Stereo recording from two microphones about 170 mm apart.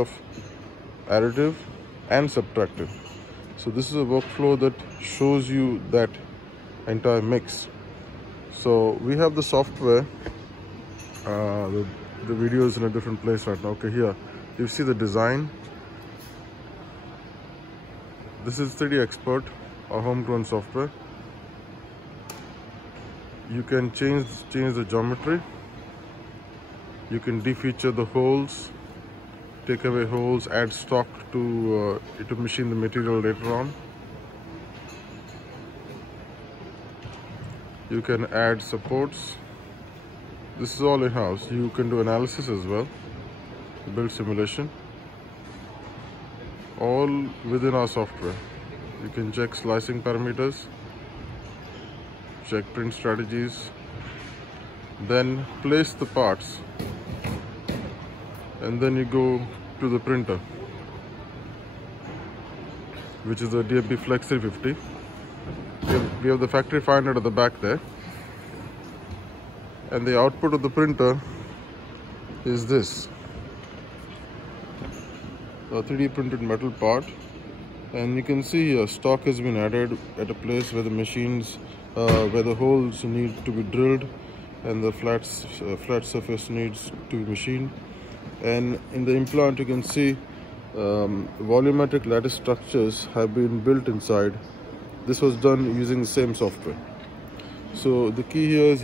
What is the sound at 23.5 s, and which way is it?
Speech, 15° right (ahead or behind).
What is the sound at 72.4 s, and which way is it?
Speech, 20° right (ahead or behind).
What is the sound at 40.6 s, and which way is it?
Speech, 10° right (ahead or behind).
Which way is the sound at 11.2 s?
10° right (ahead or behind).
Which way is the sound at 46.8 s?
10° right (ahead or behind).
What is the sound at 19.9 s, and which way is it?
Speech, 15° right (ahead or behind).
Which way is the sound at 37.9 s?
10° right (ahead or behind).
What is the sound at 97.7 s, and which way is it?
Speech, 10° right (ahead or behind).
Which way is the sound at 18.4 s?
15° right (ahead or behind).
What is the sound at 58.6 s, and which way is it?
Speech, 10° right (ahead or behind).